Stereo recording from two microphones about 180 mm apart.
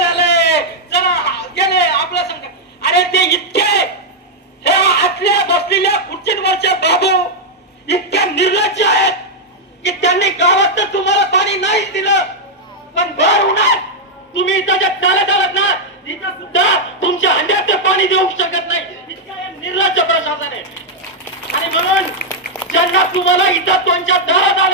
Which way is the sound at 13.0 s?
90° left.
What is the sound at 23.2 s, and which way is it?
Speech, 90° left.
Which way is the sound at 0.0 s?
65° left (ahead or behind).